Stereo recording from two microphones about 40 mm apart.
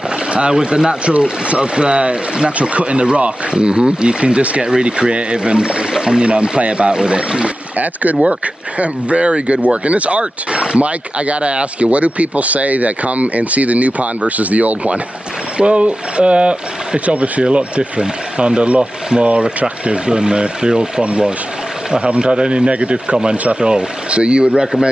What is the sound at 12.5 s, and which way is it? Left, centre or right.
Speech, right.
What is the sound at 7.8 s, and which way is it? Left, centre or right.
Speech, right.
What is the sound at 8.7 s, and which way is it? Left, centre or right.
Speech, right.